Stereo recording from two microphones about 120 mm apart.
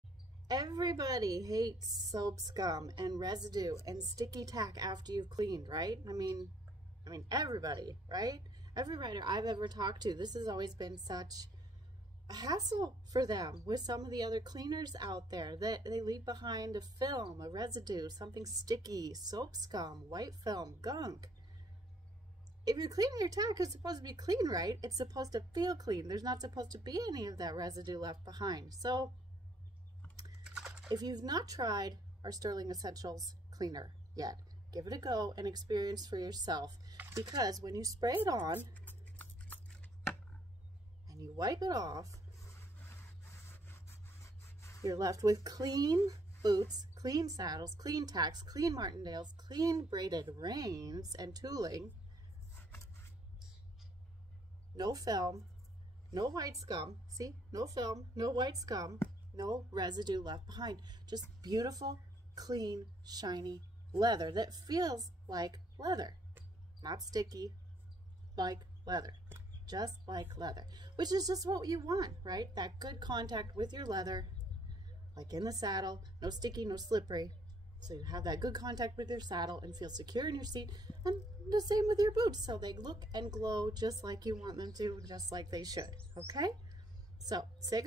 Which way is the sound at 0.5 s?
35° right (ahead or behind).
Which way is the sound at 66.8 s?
35° right (ahead or behind).